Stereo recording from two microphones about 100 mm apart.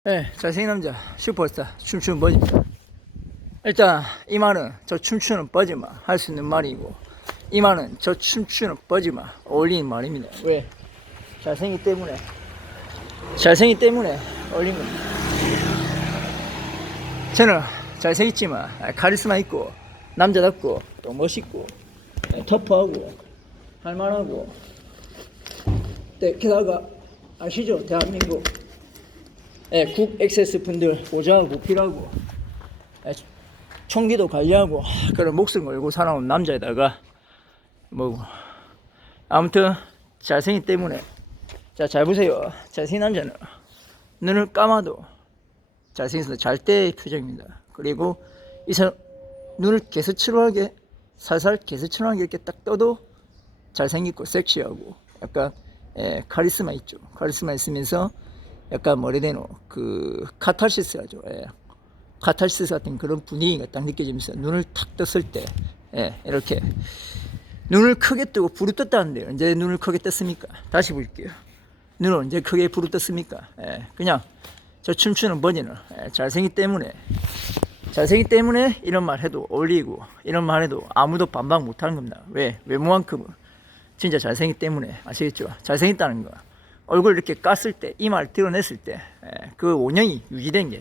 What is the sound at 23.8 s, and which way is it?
Speech, 55° right (ahead or behind).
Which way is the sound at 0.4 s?
35° right (ahead or behind).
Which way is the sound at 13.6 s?
60° right (ahead or behind).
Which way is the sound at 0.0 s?
45° right (ahead or behind).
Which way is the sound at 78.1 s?
30° right (ahead or behind).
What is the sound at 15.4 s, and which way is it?
Vehicle, 90° left.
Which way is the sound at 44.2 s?
25° right (ahead or behind).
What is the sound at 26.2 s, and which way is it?
A woman's voice, 65° right (ahead or behind).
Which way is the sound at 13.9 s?
40° right (ahead or behind).